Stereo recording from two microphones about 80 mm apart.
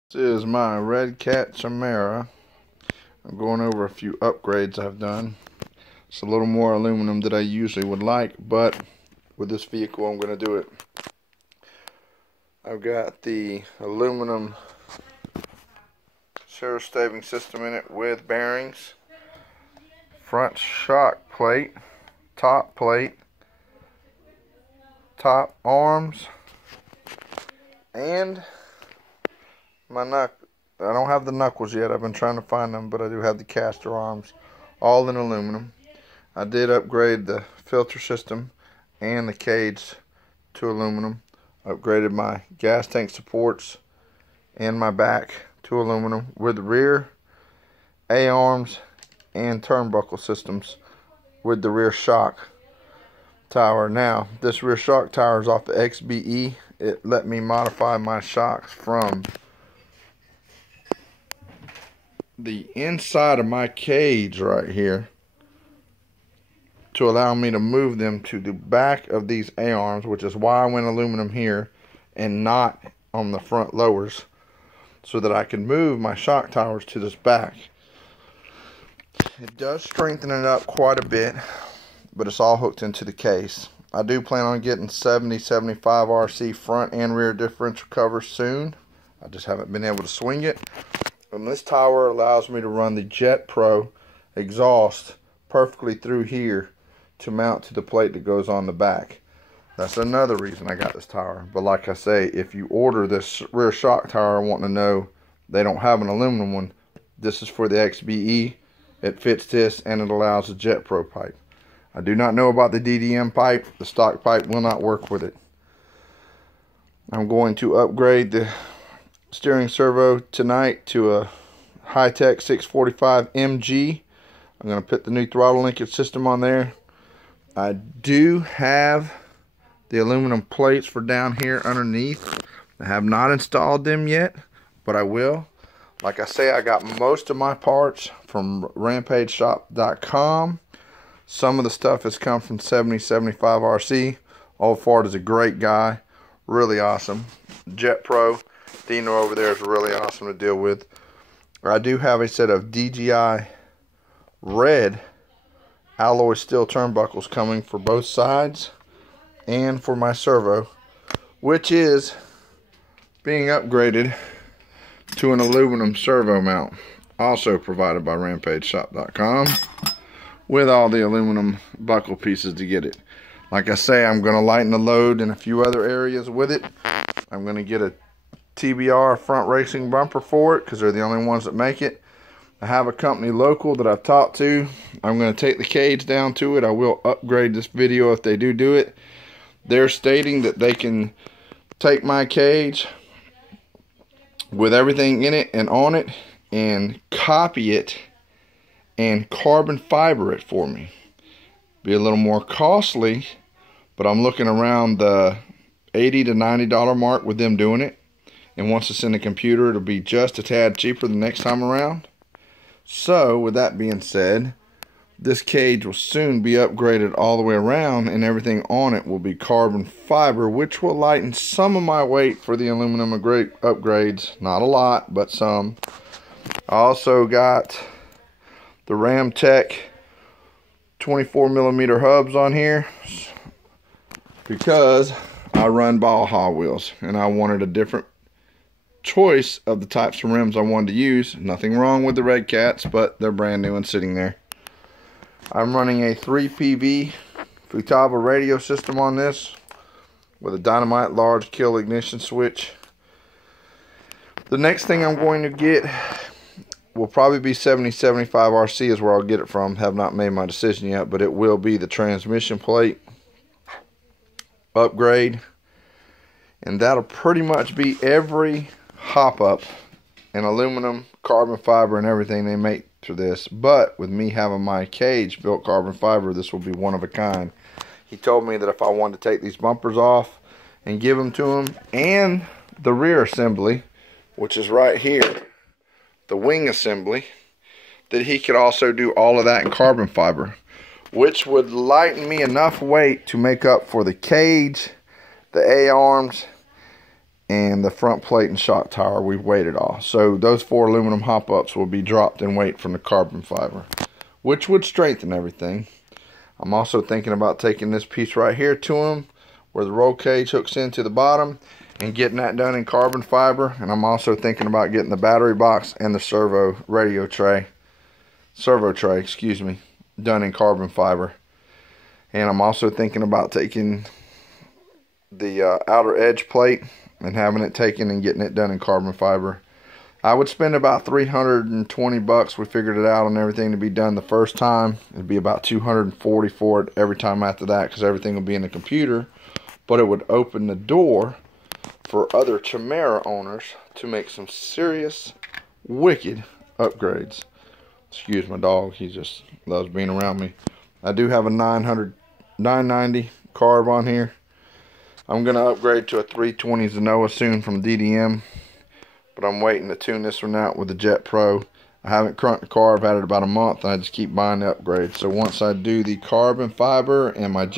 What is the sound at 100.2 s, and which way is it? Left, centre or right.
Speech, right.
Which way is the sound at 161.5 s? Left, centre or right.
Centre.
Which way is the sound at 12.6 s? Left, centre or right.
Right.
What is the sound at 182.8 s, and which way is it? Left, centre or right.
Speech, centre.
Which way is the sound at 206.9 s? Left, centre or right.
Centre.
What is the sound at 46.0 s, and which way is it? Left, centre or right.
Speech, centre.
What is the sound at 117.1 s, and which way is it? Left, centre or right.
Speech, centre.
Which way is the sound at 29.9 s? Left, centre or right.
Centre.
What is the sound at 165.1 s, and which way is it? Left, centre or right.
Keys jangling, centre.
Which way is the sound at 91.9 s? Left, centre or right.
Right.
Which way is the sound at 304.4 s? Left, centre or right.
Right.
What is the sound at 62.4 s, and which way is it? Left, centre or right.
Speech, centre.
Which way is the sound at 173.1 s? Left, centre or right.
Centre.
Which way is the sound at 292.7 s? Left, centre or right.
Left.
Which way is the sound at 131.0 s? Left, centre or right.
Centre.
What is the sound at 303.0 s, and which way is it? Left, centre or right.
Speech, centre.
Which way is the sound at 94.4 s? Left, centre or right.
Right.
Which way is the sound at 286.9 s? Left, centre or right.
Centre.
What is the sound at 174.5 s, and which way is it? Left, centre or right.
Speech, left.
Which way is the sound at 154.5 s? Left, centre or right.
Centre.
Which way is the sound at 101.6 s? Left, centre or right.
Centre.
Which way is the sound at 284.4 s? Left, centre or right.
Left.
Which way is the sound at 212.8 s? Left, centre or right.
Right.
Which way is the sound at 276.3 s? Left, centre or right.
Centre.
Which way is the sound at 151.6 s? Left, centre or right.
Centre.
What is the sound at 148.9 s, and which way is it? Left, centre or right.
Speech, centre.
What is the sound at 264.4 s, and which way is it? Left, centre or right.
Speech, centre.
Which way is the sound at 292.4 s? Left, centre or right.
Centre.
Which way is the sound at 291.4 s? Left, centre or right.
Centre.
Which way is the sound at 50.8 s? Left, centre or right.
Right.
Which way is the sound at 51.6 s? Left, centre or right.
Right.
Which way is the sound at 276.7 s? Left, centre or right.
Right.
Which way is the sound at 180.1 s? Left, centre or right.
Centre.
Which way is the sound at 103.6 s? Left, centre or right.
Left.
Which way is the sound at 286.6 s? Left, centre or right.
Left.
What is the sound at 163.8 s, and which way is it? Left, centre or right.
Speech, left.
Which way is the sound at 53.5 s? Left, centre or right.
Right.